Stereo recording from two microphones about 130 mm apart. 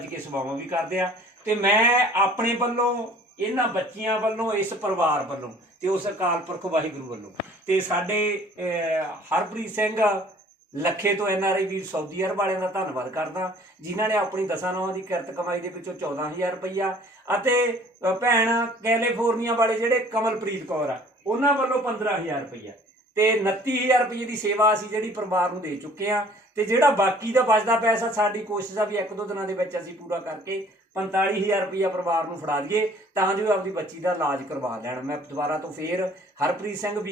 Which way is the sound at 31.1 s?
15° right (ahead or behind).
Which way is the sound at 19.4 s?
30° right (ahead or behind).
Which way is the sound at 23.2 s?
25° right (ahead or behind).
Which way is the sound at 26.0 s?
20° right (ahead or behind).